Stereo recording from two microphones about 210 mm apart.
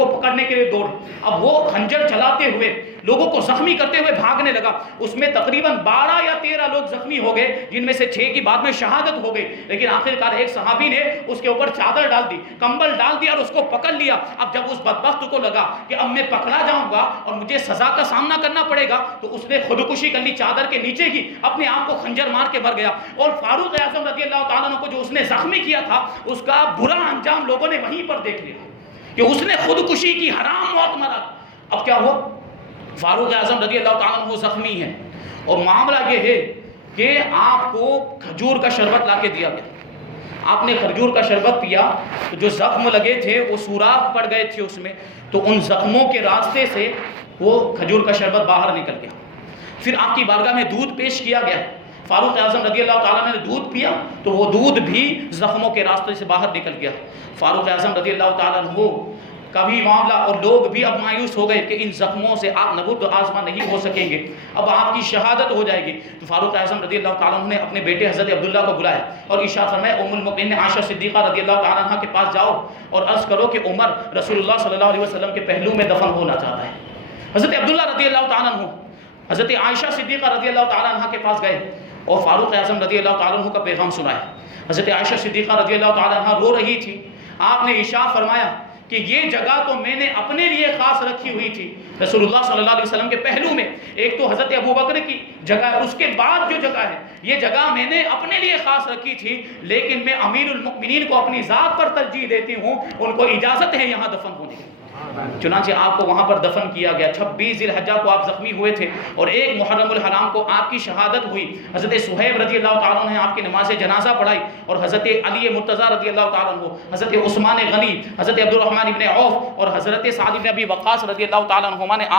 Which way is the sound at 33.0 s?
50° left (ahead or behind).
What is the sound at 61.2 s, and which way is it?
A man's voice, 45° left (ahead or behind).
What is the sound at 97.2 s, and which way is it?
Speech, 45° left (ahead or behind).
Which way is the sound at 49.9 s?
50° left (ahead or behind).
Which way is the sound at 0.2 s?
50° left (ahead or behind).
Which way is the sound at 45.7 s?
45° left (ahead or behind).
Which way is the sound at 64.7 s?
45° left (ahead or behind).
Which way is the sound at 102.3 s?
55° left (ahead or behind).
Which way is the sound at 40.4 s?
55° left (ahead or behind).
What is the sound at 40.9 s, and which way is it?
A man's voice, 45° left (ahead or behind).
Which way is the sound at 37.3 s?
50° left (ahead or behind).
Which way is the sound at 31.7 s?
45° left (ahead or behind).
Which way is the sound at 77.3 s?
45° left (ahead or behind).